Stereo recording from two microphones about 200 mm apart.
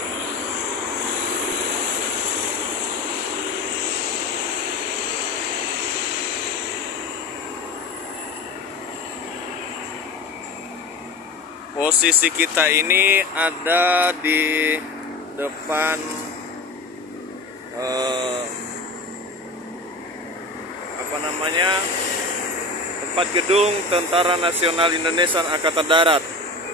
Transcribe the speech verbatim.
Posisi kita ini ada di depan eh, apa namanya tempat gedung Tentara Nasional Indonesia Angkatan Darat.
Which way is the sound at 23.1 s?
30° right (ahead or behind).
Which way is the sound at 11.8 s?
5° right (ahead or behind).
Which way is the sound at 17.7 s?
20° right (ahead or behind).